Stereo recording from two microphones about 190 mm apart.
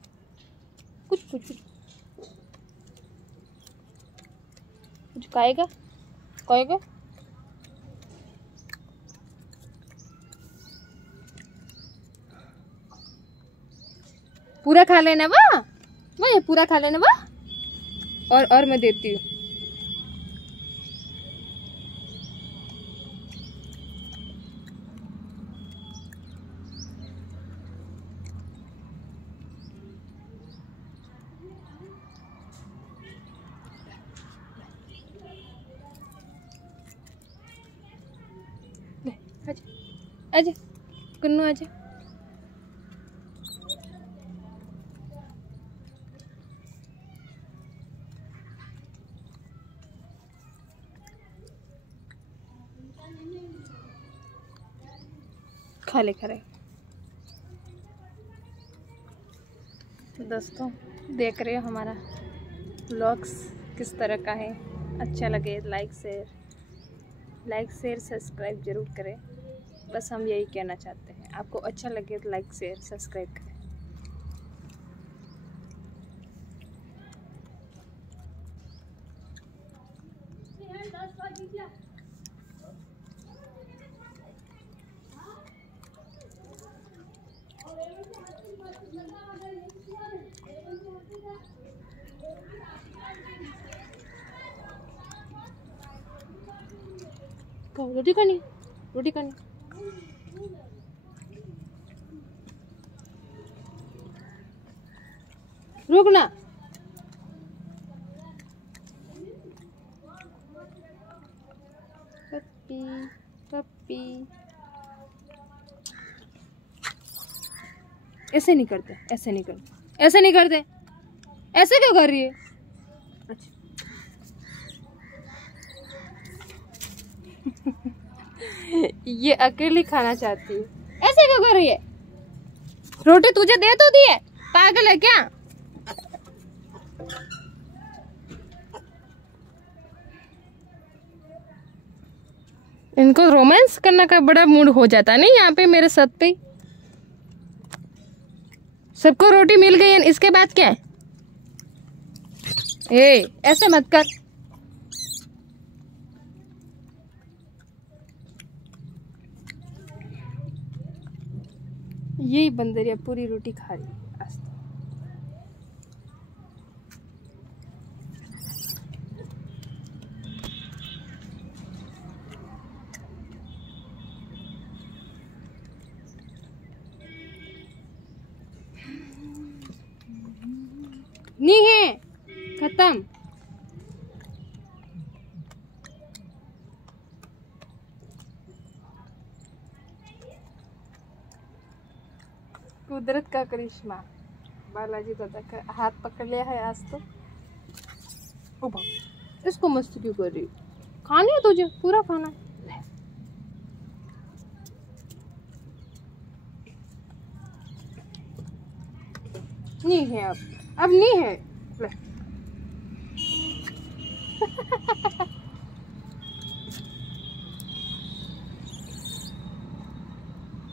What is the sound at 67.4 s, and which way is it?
A woman's voice, centre (ahead or behind).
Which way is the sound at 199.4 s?
15° left (ahead or behind).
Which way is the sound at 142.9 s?
60° right (ahead or behind).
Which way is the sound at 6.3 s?
20° right (ahead or behind).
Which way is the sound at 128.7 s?
5° left (ahead or behind).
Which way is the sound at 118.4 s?
55° left (ahead or behind).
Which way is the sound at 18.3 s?
50° left (ahead or behind).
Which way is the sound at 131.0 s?
35° left (ahead or behind).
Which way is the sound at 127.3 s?
45° left (ahead or behind).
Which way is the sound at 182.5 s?
50° left (ahead or behind).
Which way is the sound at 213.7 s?
20° right (ahead or behind).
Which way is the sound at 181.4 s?
50° left (ahead or behind).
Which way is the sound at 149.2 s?
60° right (ahead or behind).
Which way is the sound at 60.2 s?
Centre (ahead or behind).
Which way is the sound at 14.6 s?
10° right (ahead or behind).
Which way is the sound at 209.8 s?
15° left (ahead or behind).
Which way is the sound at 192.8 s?
10° left (ahead or behind).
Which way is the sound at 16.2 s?
25° left (ahead or behind).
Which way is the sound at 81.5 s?
10° left (ahead or behind).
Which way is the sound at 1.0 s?
10° right (ahead or behind).